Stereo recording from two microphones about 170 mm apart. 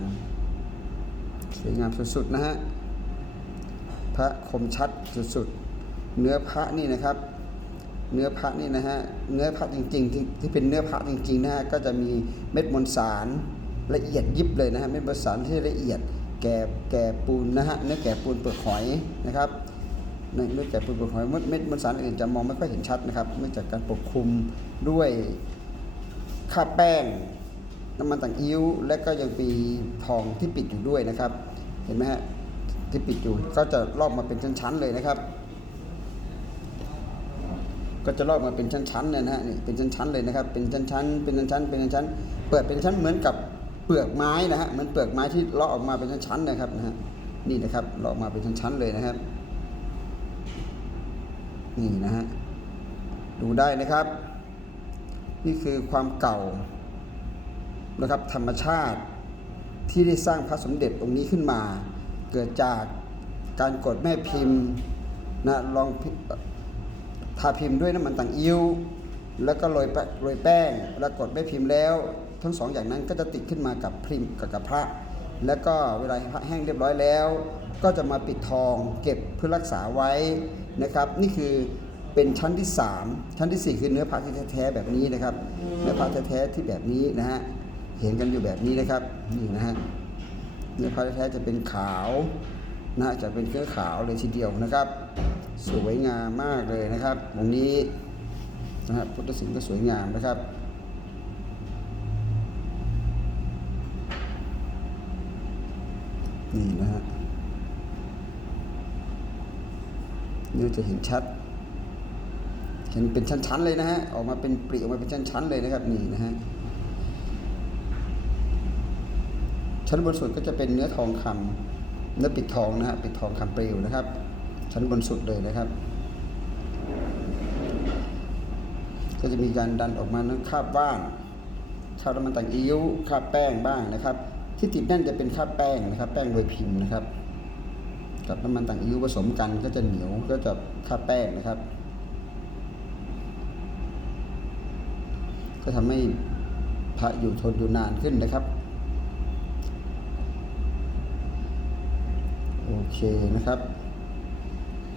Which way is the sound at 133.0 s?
30° left (ahead or behind).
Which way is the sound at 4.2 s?
20° left (ahead or behind).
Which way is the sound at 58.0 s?
20° left (ahead or behind).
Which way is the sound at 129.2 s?
25° left (ahead or behind).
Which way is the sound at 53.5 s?
20° left (ahead or behind).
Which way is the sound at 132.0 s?
30° left (ahead or behind).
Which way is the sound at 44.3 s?
25° left (ahead or behind).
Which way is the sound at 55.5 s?
20° left (ahead or behind).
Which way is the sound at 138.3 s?
25° left (ahead or behind).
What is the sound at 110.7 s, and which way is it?
Speech, 20° left (ahead or behind).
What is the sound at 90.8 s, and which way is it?
A man's voice, 20° left (ahead or behind).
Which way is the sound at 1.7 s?
20° left (ahead or behind).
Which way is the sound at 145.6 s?
25° left (ahead or behind).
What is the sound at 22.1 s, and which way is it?
A man's voice, 20° left (ahead or behind).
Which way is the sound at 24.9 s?
25° left (ahead or behind).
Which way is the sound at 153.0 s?
25° left (ahead or behind).